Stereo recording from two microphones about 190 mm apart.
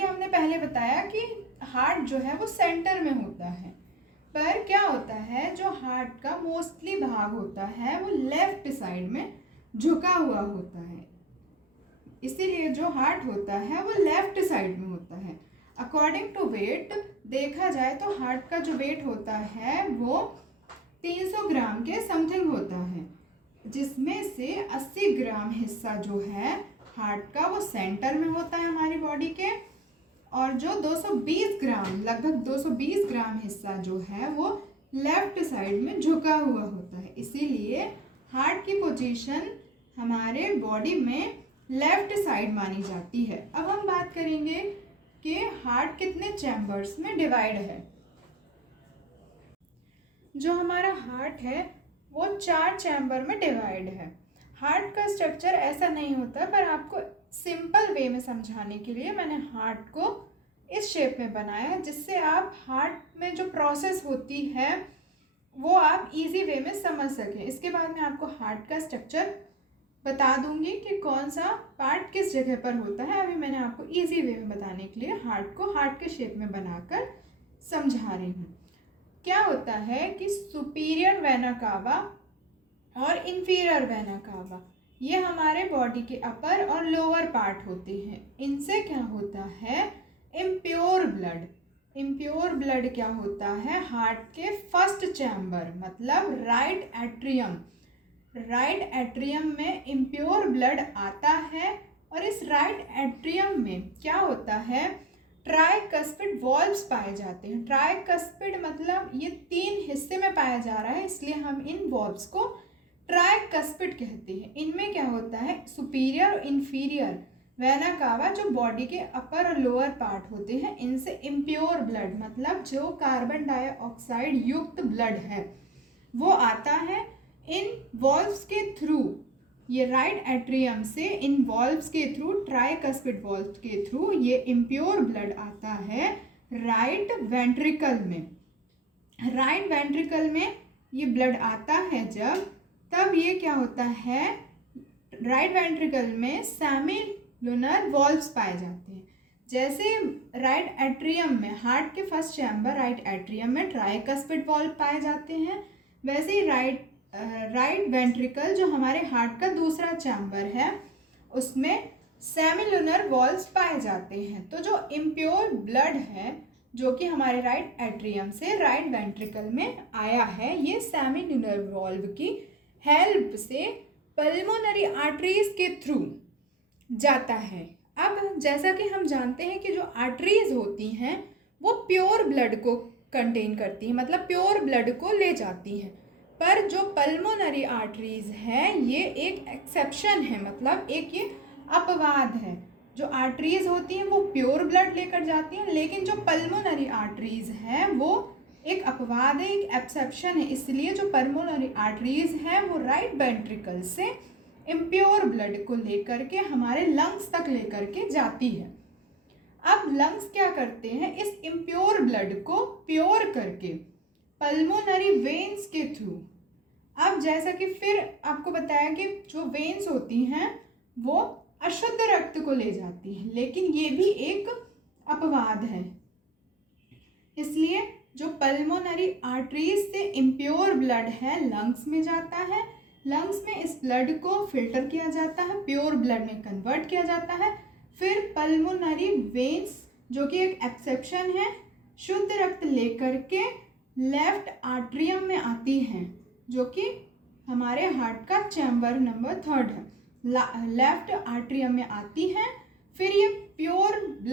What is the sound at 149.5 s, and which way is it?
A woman's voice, 50° right (ahead or behind).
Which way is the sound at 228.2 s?
45° right (ahead or behind).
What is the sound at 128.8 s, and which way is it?
A woman's voice, 45° right (ahead or behind).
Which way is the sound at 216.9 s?
45° right (ahead or behind).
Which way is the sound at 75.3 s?
45° right (ahead or behind).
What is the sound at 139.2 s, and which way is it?
A woman's voice, 40° right (ahead or behind).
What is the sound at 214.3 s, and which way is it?
A woman's voice, 45° right (ahead or behind).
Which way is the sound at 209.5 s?
50° right (ahead or behind).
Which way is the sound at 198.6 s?
45° right (ahead or behind).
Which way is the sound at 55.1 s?
50° right (ahead or behind).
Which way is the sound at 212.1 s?
45° right (ahead or behind).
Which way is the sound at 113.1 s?
50° right (ahead or behind).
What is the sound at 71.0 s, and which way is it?
A woman's voice, 45° right (ahead or behind).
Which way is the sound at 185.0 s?
50° right (ahead or behind).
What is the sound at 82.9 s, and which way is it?
A woman's voice, 50° right (ahead or behind).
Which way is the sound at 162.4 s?
50° right (ahead or behind).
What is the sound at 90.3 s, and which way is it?
A woman's voice, 45° right (ahead or behind).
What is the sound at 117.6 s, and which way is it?
A woman's voice, 50° right (ahead or behind).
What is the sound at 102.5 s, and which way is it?
A woman's voice, 50° right (ahead or behind).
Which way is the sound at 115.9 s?
50° right (ahead or behind).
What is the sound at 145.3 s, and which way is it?
A woman's voice, 40° right (ahead or behind).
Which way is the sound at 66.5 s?
45° right (ahead or behind).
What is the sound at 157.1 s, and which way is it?
A woman's voice, 45° right (ahead or behind).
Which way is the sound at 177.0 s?
50° right (ahead or behind).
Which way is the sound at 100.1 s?
40° right (ahead or behind).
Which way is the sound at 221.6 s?
45° right (ahead or behind).